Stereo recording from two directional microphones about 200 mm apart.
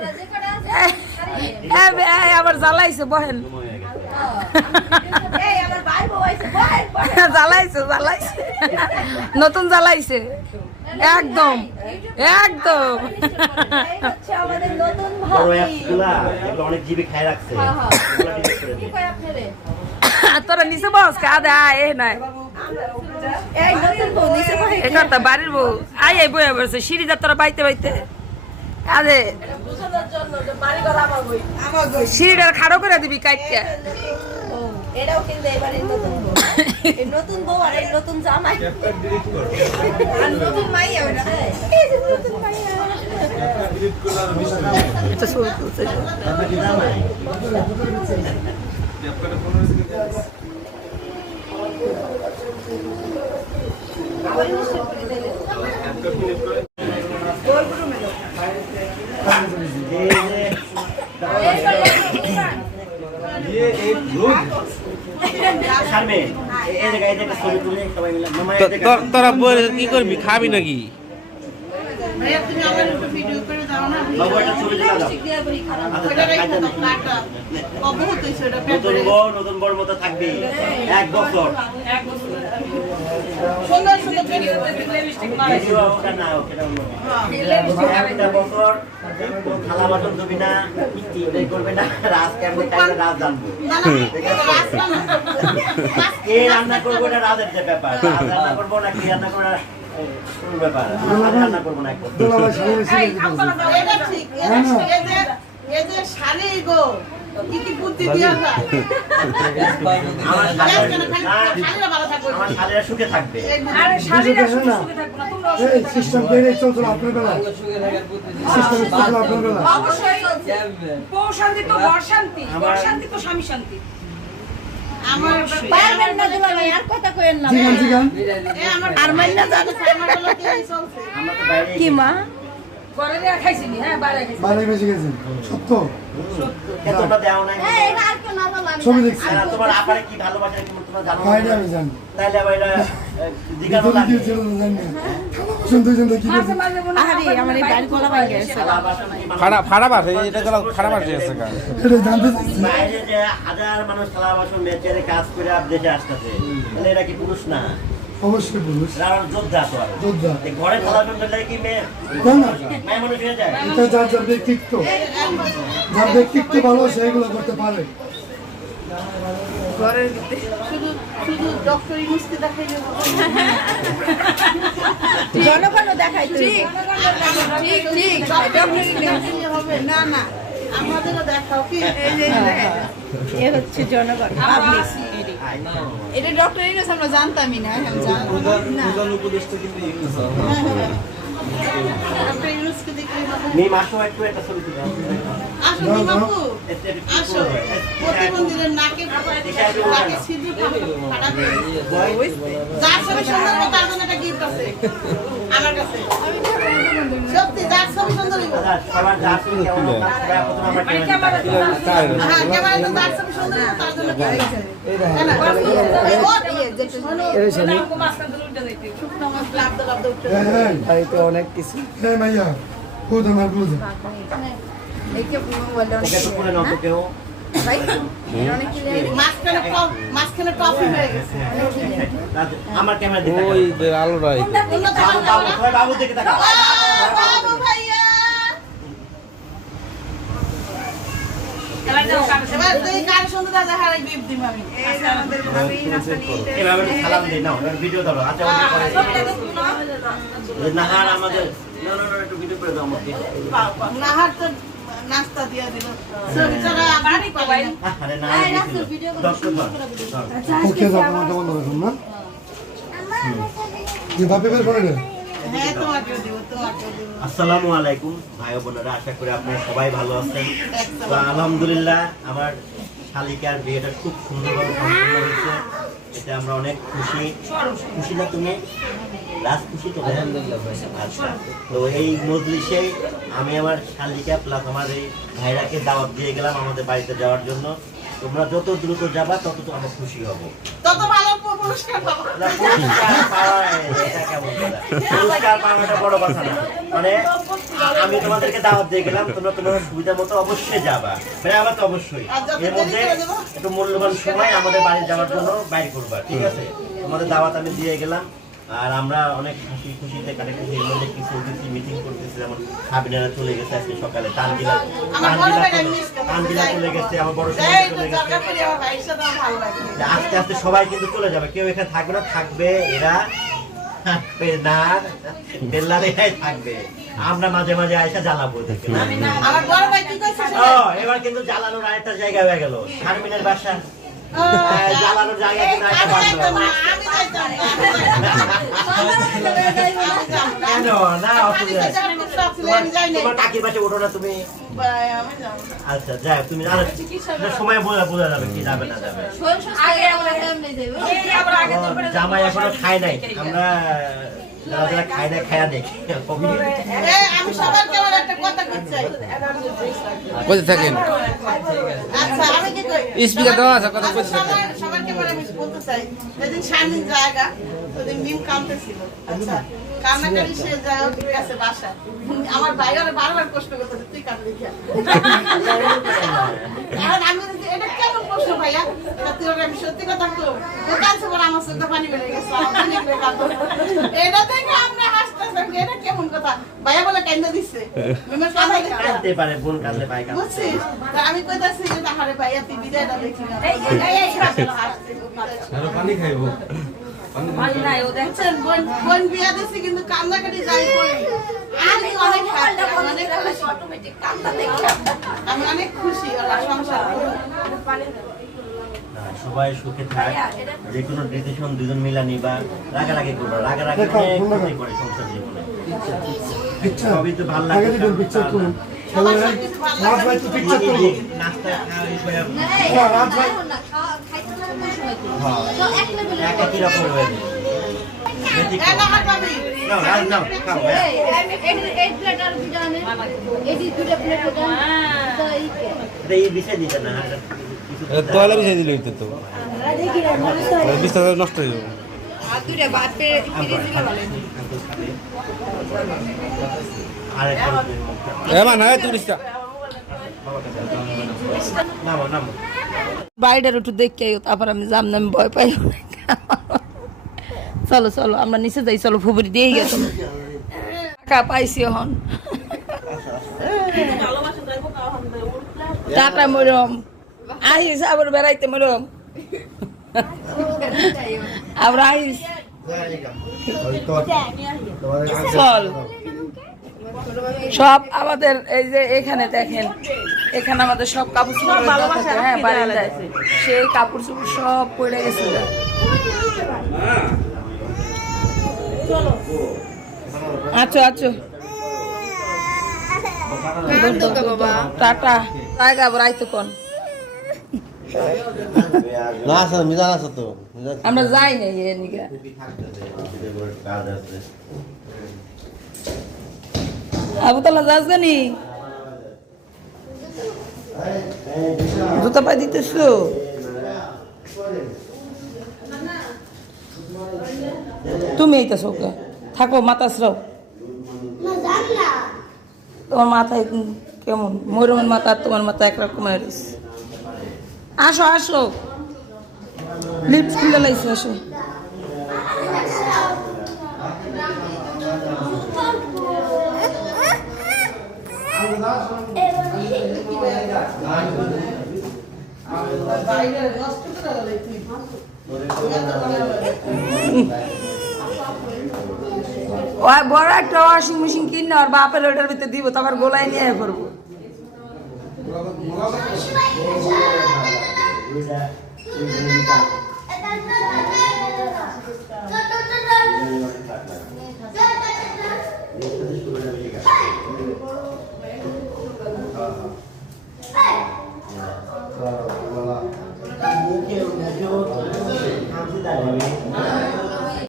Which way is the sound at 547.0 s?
45° right (ahead or behind).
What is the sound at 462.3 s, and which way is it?
Chuckle, 5° right (ahead or behind).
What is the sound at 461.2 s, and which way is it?
A woman's voice, centre (ahead or behind).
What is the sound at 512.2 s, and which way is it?
A woman's voice, 15° right (ahead or behind).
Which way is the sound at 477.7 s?
5° right (ahead or behind).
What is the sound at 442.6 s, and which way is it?
A man's voice, 40° right (ahead or behind).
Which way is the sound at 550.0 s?
10° right (ahead or behind).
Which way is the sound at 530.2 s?
15° right (ahead or behind).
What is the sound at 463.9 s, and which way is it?
A woman's voice, 5° right (ahead or behind).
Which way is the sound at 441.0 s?
35° right (ahead or behind).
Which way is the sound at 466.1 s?
25° right (ahead or behind).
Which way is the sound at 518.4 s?
20° right (ahead or behind).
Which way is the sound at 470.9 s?
25° right (ahead or behind).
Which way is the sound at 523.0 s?
10° right (ahead or behind).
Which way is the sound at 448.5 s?
40° right (ahead or behind).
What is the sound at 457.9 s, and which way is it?
Speech, 65° right (ahead or behind).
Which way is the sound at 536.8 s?
60° right (ahead or behind).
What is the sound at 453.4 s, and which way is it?
A man's voice, 35° right (ahead or behind).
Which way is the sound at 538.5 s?
45° right (ahead or behind).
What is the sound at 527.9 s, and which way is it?
A man's voice, 20° right (ahead or behind).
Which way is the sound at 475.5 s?
35° right (ahead or behind).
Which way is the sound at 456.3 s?
60° right (ahead or behind).